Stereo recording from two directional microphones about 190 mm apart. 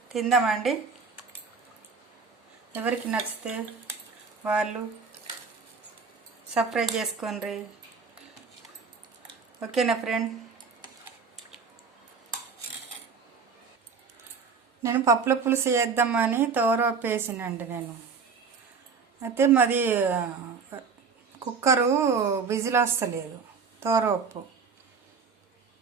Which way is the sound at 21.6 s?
15° right (ahead or behind).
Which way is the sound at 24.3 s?
25° right (ahead or behind).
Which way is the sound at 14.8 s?
15° right (ahead or behind).